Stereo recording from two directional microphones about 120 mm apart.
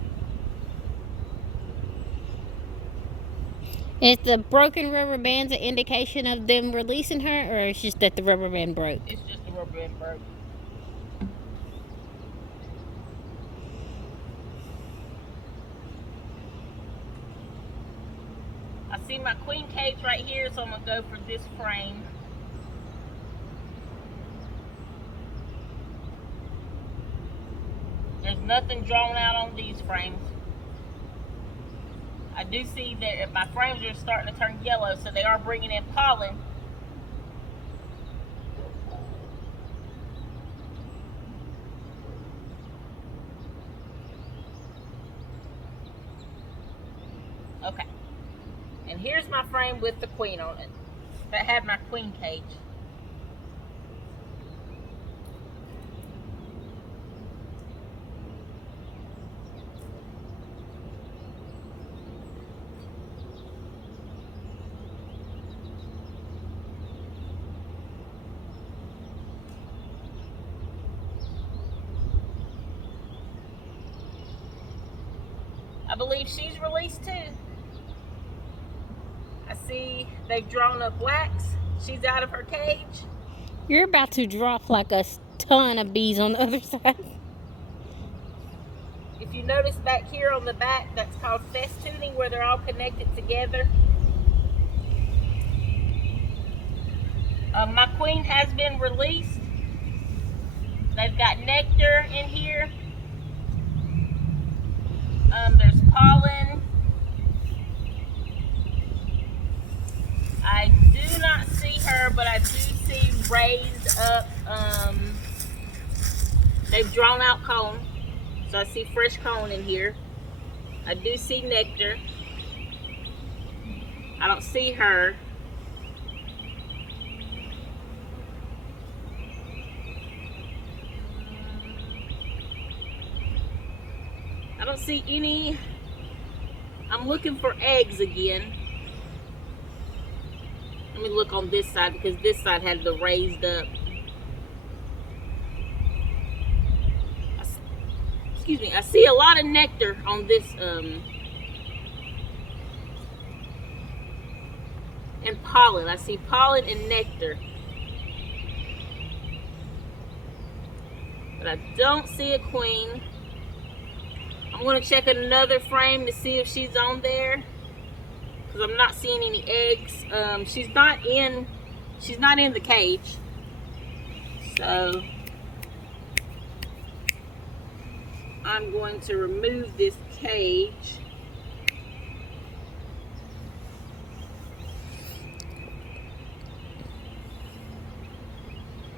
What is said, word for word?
Is the broken rubber bands an indication of them releasing her, or it's just that the rubber band broke? It's just the rubber band broke. I see my queen cage right here, so I'm going to go for this frame. There's nothing drawn out on these frames. I do see that my frames are starting to turn yellow, so they are bringing in pollen. Okay. And here's my frame with the queen on it. That had my queen cage. I believe she's released too. I see they've drawn up wax. She's out of her cage. You're about to drop like a ton of bees on the other side. If you notice back here on the back, that's called festooning, where they're all connected together. Um, my queen has been released. They've got nectar in here. Um, there's pollen. I do not see her, but I do see raised up, um, they've drawn out comb. So I see fresh comb in here. I do see nectar. I don't see her. I don't see any. I'm looking for eggs again. Let me look on this side, because this side had the raised up. Excuse me. I see a lot of nectar on this. Um, and pollen. I see pollen and nectar. But I don't see a queen. I'm going to check another frame to see if she's on there, because I'm not seeing any eggs. Um, she's not in. She's not in the cage. So I'm going to remove this cage.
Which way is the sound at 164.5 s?
20° left (ahead or behind).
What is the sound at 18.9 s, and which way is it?
Vehicle, 15° left (ahead or behind).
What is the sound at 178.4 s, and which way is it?
Music, 20° left (ahead or behind).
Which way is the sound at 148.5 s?
20° left (ahead or behind).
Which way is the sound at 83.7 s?
55° left (ahead or behind).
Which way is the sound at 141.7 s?
20° left (ahead or behind).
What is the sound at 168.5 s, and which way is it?
Music, 20° left (ahead or behind).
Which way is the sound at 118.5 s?
20° left (ahead or behind).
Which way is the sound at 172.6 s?
25° left (ahead or behind).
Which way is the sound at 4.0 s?
50° left (ahead or behind).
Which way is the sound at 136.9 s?
20° left (ahead or behind).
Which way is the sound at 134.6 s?
20° left (ahead or behind).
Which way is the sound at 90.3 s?
20° left (ahead or behind).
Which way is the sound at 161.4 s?
20° left (ahead or behind).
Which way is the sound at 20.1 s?
90° left.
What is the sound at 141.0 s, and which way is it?
Speech, 20° left (ahead or behind).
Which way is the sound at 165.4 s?
20° left (ahead or behind).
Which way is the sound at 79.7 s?
25° left (ahead or behind).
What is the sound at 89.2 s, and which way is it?
Vehicle, 20° left (ahead or behind).